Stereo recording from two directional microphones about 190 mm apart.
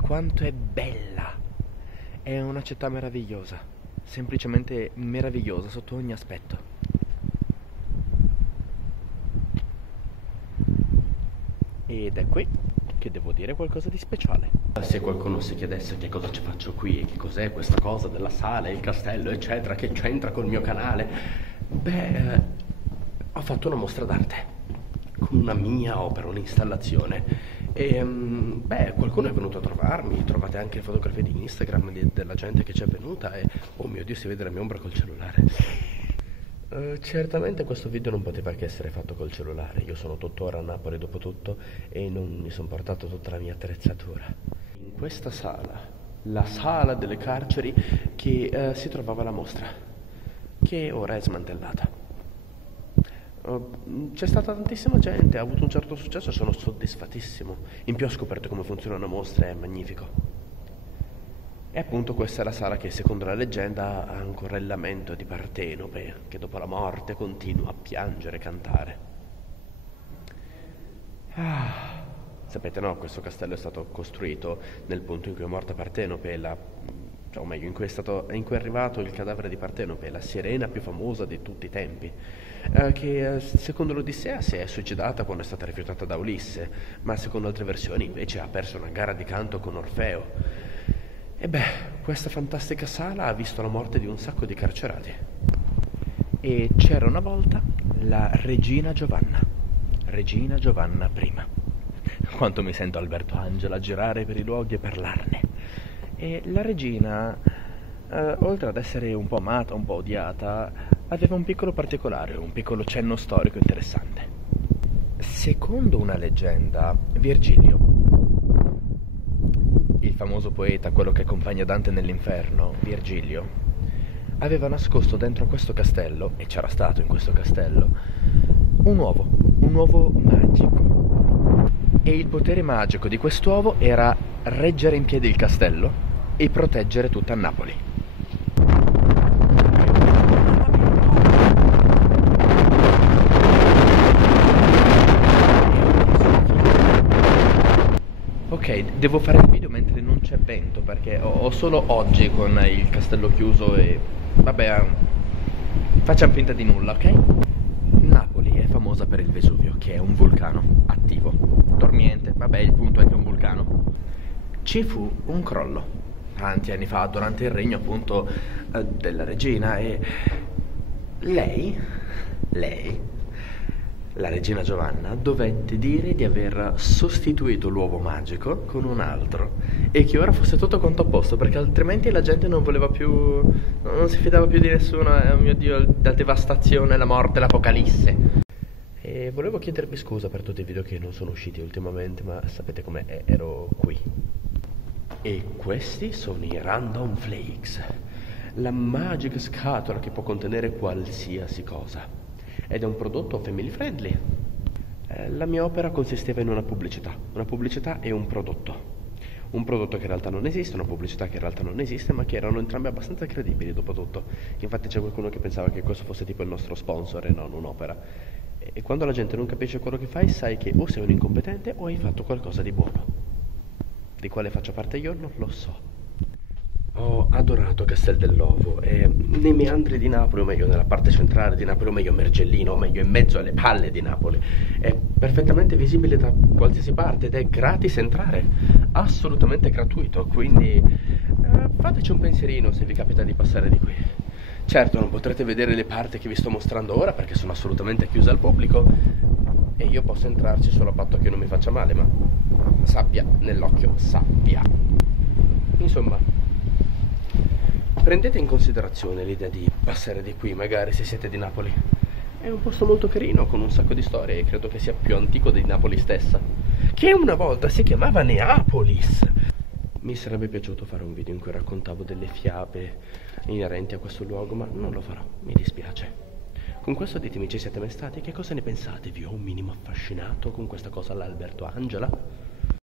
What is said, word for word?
Quanto è bella! È una città meravigliosa, semplicemente meravigliosa sotto ogni aspetto. Ed è qui che devo dire qualcosa di speciale. Se qualcuno si chiedesse che cosa ci faccio qui e che cos'è questa cosa della sala, il castello, eccetera, che c'entra col mio canale, beh, ho fatto una mostra d'arte con una mia opera, un'installazione. E beh, qualcuno è venuto a trovarmi, trovate anche le fotografie di Instagram di, della gente che ci è venuta e oh mio Dio, si vede la mia ombra col cellulare. Uh, certamente questo video non poteva che essere fatto col cellulare. Io sono tuttora a Napoli dopo tutto e non mi sono portato tutta la mia attrezzatura. In questa sala, la sala delle carceri, che uh, si trovava la mostra, che ora è smantellata. Uh, c'è stata tantissima gente, ha avuto un certo successo, sono soddisfatissimo. In più ho scoperto come funziona una mostra, è magnifico. E appunto questa è la sala che secondo la leggenda ha ancora il lamento di Partenope, che dopo la morte continua a piangere e cantare. Ah, sapete no, questo castello è stato costruito nel punto in cui è morta Partenope, la, o meglio in cui, è stato, in cui è arrivato il cadavere di Partenope, la sirena più famosa di tutti i tempi, eh, che secondo l'Odissea si è suicidata quando è stata rifiutata da Ulisse, ma secondo altre versioni invece ha perso una gara di canto con Orfeo. E beh, questa fantastica sala ha visto la morte di un sacco di carcerati. E c'era una volta la Regina Giovanna, Regina Giovanna prima. Quanto mi sento Alberto Angela a girare per i luoghi e parlarne. E la regina, eh, oltre ad essere un po' amata, un po' odiata, aveva un piccolo particolare, un piccolo cenno storico interessante. Secondo una leggenda, Virgilio, il famoso poeta, quello che accompagna Dante nell'inferno, Virgilio, aveva nascosto dentro a questo castello, e c'era stato in questo castello, un uovo, un uovo magico. E il potere magico di quest'uovo era reggere in piedi il castello e proteggere tutta Napoli. Ok, devo fare il video mentre non c'è vento, perché ho, ho solo oggi con il castello chiuso e vabbè, facciamo finta di nulla, ok? Napoli è famosa per il Vesuvio, che è un vulcano attivo, dormiente, vabbè, il punto è che è un vulcano. Ci fu un crollo tanti anni fa, durante il regno appunto eh, della regina, e lei, lei la regina Giovanna dovette dire di aver sostituito l'uovo magico con un altro e che ora fosse tutto quanto a posto, perché altrimenti la gente non voleva più, non si fidava più di nessuno. Oh mio Dio, la devastazione, la morte, l'apocalisse. E volevo chiedervi scusa per tutti i video che non sono usciti ultimamente, ma sapete com'è, ero qui. E questi sono i Random Flakes, la magica scatola che può contenere qualsiasi cosa. Ed è un prodotto family friendly. Eh, la mia opera consisteva in una pubblicità, una pubblicità e un prodotto. Un prodotto che in realtà non esiste, una pubblicità che in realtà non esiste, ma che erano entrambe abbastanza credibili dopo tutto. Infatti c'è qualcuno che pensava che questo fosse tipo il nostro sponsor e non un'opera. E quando la gente non capisce quello che fai, sai che o sei un incompetente o hai fatto qualcosa di buono. Di quale faccio parte io non lo so. Ho adorato Castel dell'Ovo e nei meandri di Napoli, o meglio nella parte centrale di Napoli, o meglio Mergellino, o meglio in mezzo alle palle di Napoli, è perfettamente visibile da qualsiasi parte ed è gratis entrare, assolutamente gratuito, quindi eh, fateci un pensierino se vi capita di passare di qui. Certo, non potrete vedere le parti che vi sto mostrando ora perché sono assolutamente chiuse al pubblico e io posso entrarci solo a patto che non mi faccia male, ma sabbia nell'occhio, sabbia. Insomma, prendete in considerazione l'idea di passare di qui, magari se siete di Napoli. È un posto molto carino, con un sacco di storie, e credo che sia più antico di Napoli stessa, che una volta si chiamava Neapolis. Mi sarebbe piaciuto fare un video in cui raccontavo delle fiabe inerenti a questo luogo, ma non lo farò, mi dispiace. Con questo ditemi, ci siete mai stati? Che cosa ne pensate? Vi ho un minimo affascinato con questa cosa all'Alberto Angela?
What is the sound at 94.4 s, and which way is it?
Speech, 10° left (ahead or behind).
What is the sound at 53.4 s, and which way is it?
A man's voice, 10° left (ahead or behind).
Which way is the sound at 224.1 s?
10° left (ahead or behind).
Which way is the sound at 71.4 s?
5° left (ahead or behind).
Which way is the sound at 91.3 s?
10° left (ahead or behind).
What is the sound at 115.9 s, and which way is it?
Speech, 15° left (ahead or behind).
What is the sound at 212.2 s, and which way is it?
Speech, 10° left (ahead or behind).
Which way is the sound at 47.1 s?
10° left (ahead or behind).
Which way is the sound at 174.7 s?
15° left (ahead or behind).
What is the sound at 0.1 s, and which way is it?
Speech, 10° left (ahead or behind).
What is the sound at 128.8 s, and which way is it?
Speech, 10° left (ahead or behind).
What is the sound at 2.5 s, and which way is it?
A man's voice, 10° left (ahead or behind).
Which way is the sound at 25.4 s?
10° left (ahead or behind).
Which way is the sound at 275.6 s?
Centre (ahead or behind).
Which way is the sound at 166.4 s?
10° left (ahead or behind).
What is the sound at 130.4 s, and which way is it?
Speech, 10° left (ahead or behind).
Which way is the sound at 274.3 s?
20° left (ahead or behind).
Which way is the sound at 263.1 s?
5° left (ahead or behind).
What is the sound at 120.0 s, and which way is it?
Speech, 10° left (ahead or behind).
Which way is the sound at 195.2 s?
10° left (ahead or behind).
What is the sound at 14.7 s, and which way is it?
A man's voice, 5° left (ahead or behind).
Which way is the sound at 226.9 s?
Centre (ahead or behind).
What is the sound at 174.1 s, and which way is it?
Speech, 5° left (ahead or behind).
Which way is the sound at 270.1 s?
5° left (ahead or behind).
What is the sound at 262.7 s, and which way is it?
Speech, 25° left (ahead or behind).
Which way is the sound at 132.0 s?
10° left (ahead or behind).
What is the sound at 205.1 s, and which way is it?
A man's voice, 10° left (ahead or behind).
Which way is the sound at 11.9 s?
20° left (ahead or behind).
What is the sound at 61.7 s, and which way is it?
A man's voice, 5° left (ahead or behind).